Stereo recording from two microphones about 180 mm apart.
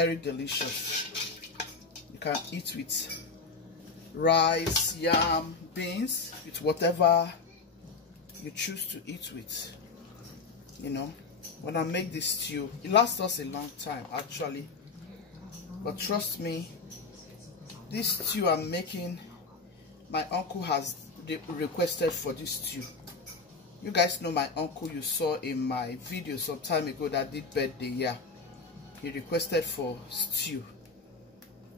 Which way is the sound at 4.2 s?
75° left (ahead or behind).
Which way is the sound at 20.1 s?
70° left (ahead or behind).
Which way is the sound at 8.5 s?
70° left (ahead or behind).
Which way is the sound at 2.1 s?
70° left (ahead or behind).